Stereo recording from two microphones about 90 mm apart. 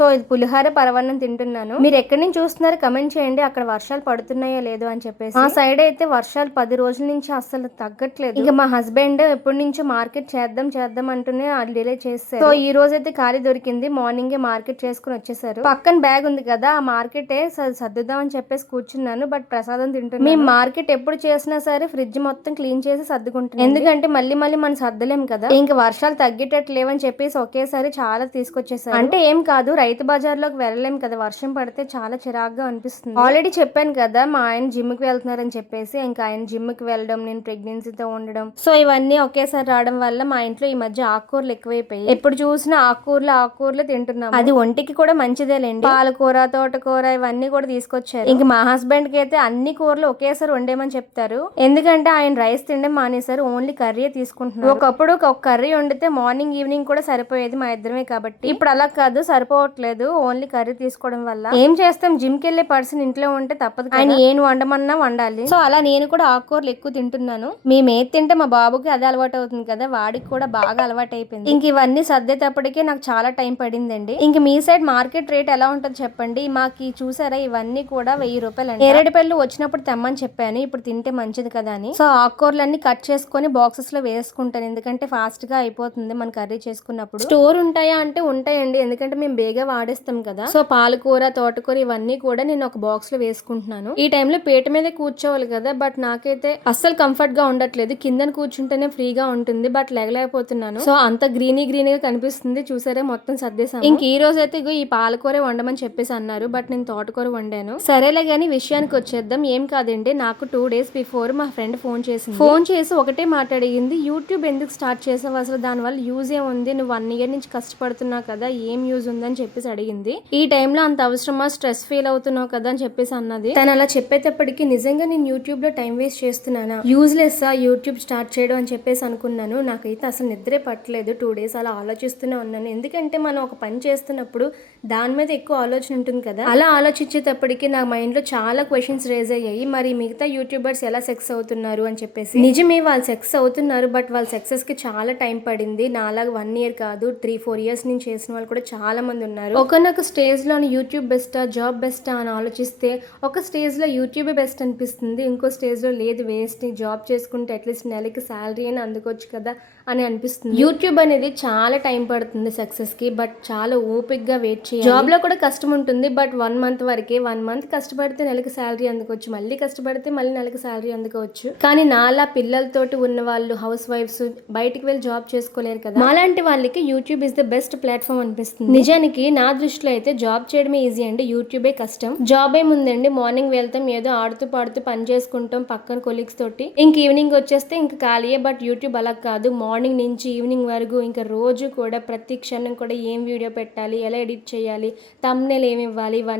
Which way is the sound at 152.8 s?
45° left (ahead or behind).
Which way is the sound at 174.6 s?
45° left (ahead or behind).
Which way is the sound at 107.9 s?
60° left (ahead or behind).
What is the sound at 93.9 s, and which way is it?
A woman's voice, 65° left (ahead or behind).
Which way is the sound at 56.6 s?
30° left (ahead or behind).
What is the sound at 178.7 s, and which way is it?
Speech, 90° left.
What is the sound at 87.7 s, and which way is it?
Speech, 55° left (ahead or behind).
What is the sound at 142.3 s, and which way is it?
A woman's voice, 65° left (ahead or behind).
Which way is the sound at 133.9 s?
65° left (ahead or behind).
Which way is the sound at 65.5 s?
90° left.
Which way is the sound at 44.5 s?
40° left (ahead or behind).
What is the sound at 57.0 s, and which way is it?
A woman's voice, 40° left (ahead or behind).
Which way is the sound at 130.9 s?
60° left (ahead or behind).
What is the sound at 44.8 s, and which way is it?
A woman's voice, 50° left (ahead or behind).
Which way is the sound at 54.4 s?
35° left (ahead or behind).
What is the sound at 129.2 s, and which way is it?
A woman's voice, 50° left (ahead or behind).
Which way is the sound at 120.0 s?
65° left (ahead or behind).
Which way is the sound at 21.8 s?
35° left (ahead or behind).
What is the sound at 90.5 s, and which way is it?
A woman's voice, 65° left (ahead or behind).